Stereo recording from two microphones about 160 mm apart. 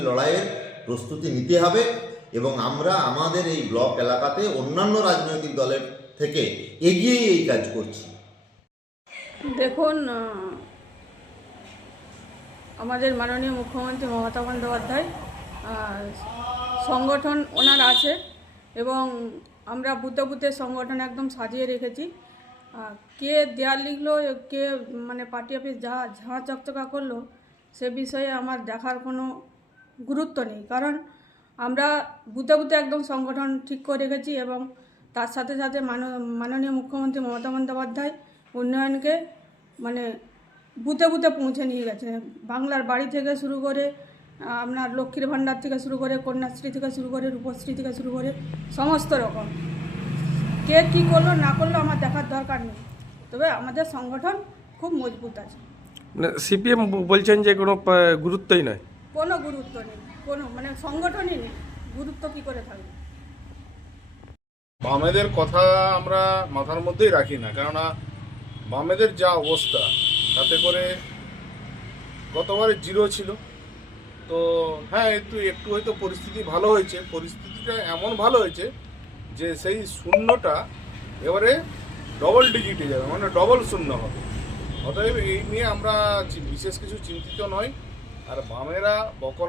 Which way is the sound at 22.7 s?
20° right (ahead or behind).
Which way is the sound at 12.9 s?
15° right (ahead or behind).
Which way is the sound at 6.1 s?
35° right (ahead or behind).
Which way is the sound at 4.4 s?
35° right (ahead or behind).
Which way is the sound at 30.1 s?
20° right (ahead or behind).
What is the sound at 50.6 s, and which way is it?
Speech, 15° right (ahead or behind).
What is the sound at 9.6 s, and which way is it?
Speech, 15° right (ahead or behind).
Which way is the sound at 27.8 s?
20° right (ahead or behind).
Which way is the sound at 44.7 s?
20° right (ahead or behind).